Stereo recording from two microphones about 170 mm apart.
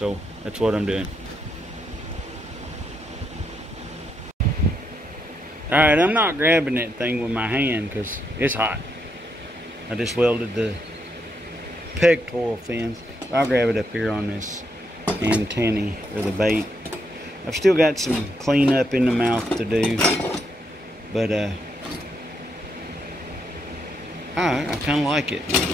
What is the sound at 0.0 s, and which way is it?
Speech, 5° right (ahead or behind).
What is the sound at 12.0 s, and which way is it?
Speech, 5° right (ahead or behind).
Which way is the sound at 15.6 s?
10° right (ahead or behind).